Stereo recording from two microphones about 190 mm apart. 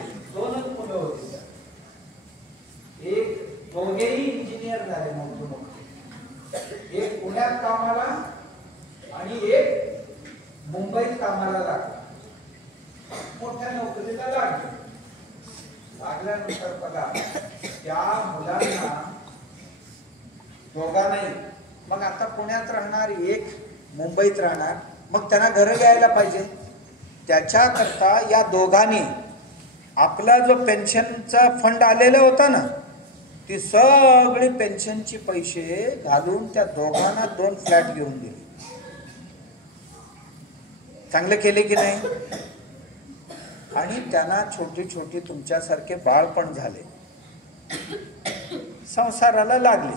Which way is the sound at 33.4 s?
50° left (ahead or behind).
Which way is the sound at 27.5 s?
50° left (ahead or behind).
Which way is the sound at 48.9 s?
45° left (ahead or behind).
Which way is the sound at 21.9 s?
50° left (ahead or behind).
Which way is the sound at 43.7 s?
50° left (ahead or behind).